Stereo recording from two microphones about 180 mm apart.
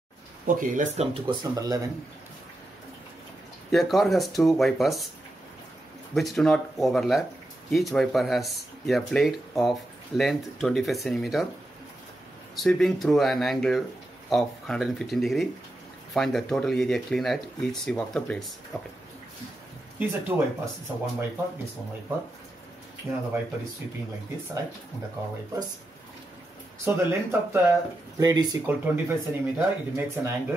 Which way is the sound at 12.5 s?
Centre (ahead or behind).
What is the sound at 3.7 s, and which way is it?
Speech, centre (ahead or behind).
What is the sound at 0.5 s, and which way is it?
Speech, 45° right (ahead or behind).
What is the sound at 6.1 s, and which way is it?
Speech, centre (ahead or behind).